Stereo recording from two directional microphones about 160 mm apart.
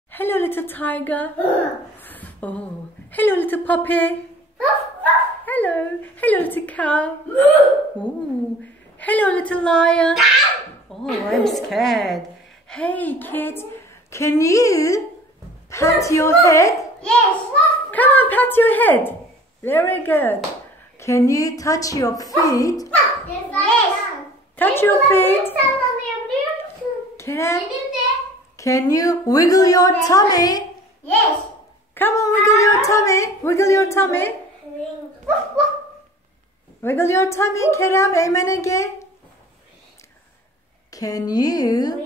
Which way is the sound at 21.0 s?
20° left (ahead or behind).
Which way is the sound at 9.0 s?
10° left (ahead or behind).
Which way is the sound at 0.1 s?
15° left (ahead or behind).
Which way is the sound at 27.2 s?
15° left (ahead or behind).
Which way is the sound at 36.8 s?
15° left (ahead or behind).